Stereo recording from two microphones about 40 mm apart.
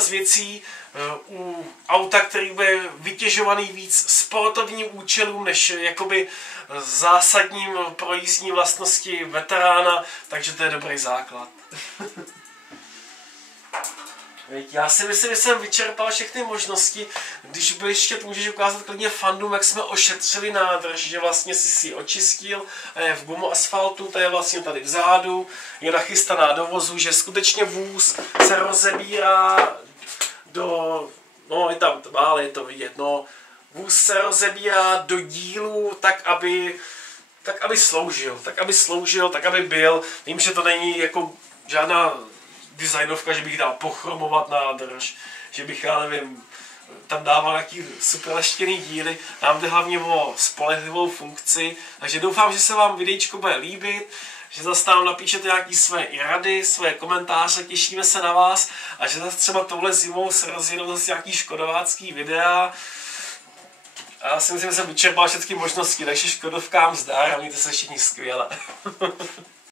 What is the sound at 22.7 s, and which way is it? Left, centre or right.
Speech, centre.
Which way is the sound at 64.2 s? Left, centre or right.
Centre.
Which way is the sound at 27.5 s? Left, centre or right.
Left.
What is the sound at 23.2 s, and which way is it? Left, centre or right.
Speech, centre.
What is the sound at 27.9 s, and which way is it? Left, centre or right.
Speech, left.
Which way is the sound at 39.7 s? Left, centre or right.
Centre.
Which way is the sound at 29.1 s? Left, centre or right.
Left.